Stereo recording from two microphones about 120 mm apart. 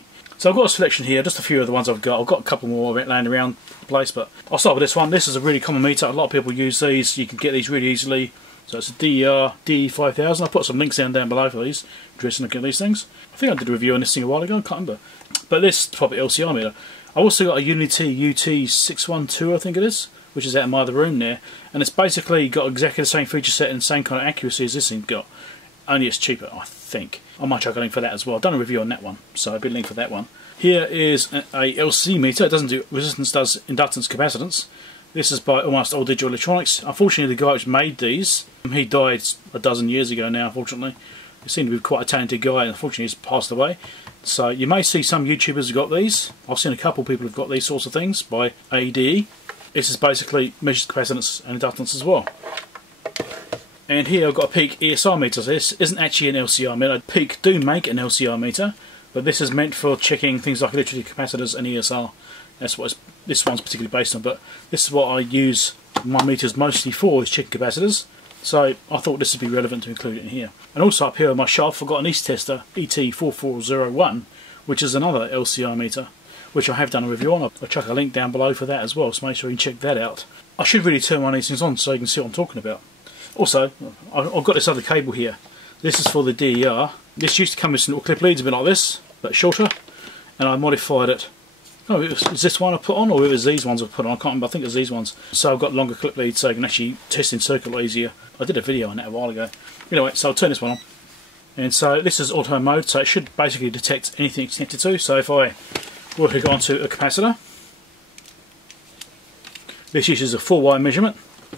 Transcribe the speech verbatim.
So I've got a selection here, just a few of the ones I've got. I've got a couple more laying around the place, but I'll start with this one. This is a really common meter. A lot of people use these. You can get these really easily. So it's a D E R D E five thousand. I'll put some links down down below for these. Interested in looking at these things. I think I did a review on this thing a while ago. I can't remember. But this is probably L C R meter. I've also got a Unity U T six one two, I think it is, which is out in my other room there. And it's basically got exactly the same feature set and the same kind of accuracy as this thing's got. Only it's cheaper, I think. I might chuck a link for that as well. I've done a review on that one, so I'll be a link for that one. Here is a, a L C meter. It doesn't do resistance, does inductance, capacitance. This is by Almost All Digital Electronics. Unfortunately, the guy which made these, he died a dozen years ago now, unfortunately. He seemed to be quite a talented guy, and unfortunately he's passed away. So you may see some YouTubers have got these. I've seen a couple of people who've got these sorts of things by A D E. This is basically measures capacitance and inductance as well. And here I've got a Peak E S R meter. So this isn't actually an L C R meter. Peak do make an L C R meter, but this is meant for checking things like electric capacitors and E S R. That's what it's, this one's particularly based on, but this is what I use my meters mostly for, is checking capacitors. So I thought this would be relevant to include it in here. And also up here on my shelf I've got an East Tester E T four four zero one, which is another L C R meter, which I have done a review on. I'll chuck a link down below for that as well, so make sure you can check that out. I should really turn one of these things on so you can see what I'm talking about. Also, I've got this other cable here. This is for the D E R. This used to come with some little clip leads, a bit like this, but shorter, and I modified it. Oh, it was, is this one I put on, or it was these ones I put on? I can't remember. I think it was these ones. So I've got longer clip leads so I can actually test in circuit a lot easier. I did a video on that a while ago. Anyway, so I'll turn this one on. And so this is auto mode, so it should basically detect anything it's connected to. So if I were to go onto a capacitor, this uses a four wire measurement.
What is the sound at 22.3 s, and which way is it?
Speech, 40° left (ahead or behind).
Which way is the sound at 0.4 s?
45° left (ahead or behind).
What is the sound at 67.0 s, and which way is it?
Speech, 40° left (ahead or behind).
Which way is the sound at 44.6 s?
40° left (ahead or behind).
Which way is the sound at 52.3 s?
15° right (ahead or behind).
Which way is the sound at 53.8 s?
45° left (ahead or behind).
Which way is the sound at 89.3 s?
35° left (ahead or behind).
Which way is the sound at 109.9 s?
45° left (ahead or behind).